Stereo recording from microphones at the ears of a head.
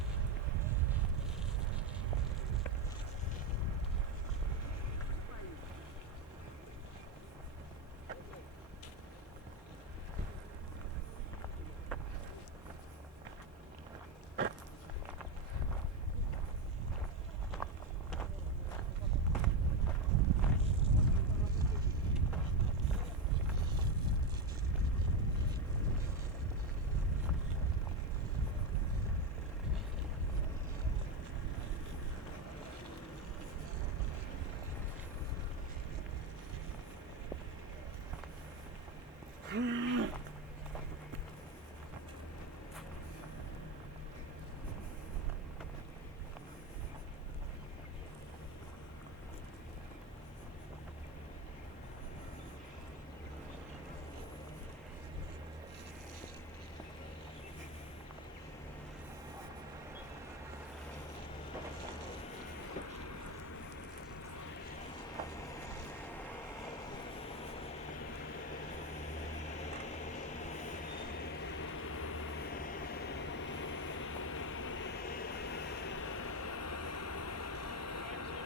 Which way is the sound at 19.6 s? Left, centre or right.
Right.